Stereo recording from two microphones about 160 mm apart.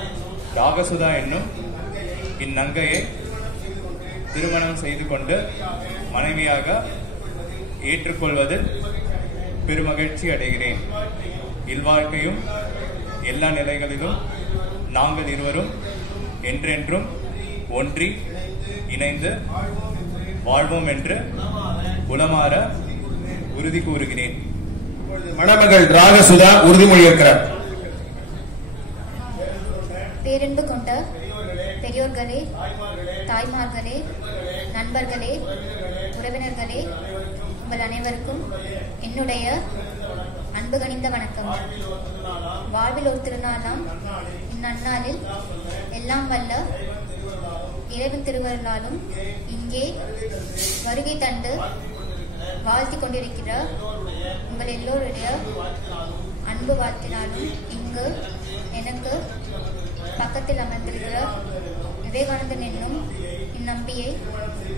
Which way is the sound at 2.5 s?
50° left (ahead or behind).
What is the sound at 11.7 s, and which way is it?
A man's voice, 50° left (ahead or behind).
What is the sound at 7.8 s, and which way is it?
A man's voice, 50° left (ahead or behind).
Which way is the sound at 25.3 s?
55° left (ahead or behind).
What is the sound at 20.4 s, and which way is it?
A man's voice, 50° left (ahead or behind).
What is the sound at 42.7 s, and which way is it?
A man's voice, 55° left (ahead or behind).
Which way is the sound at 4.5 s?
50° left (ahead or behind).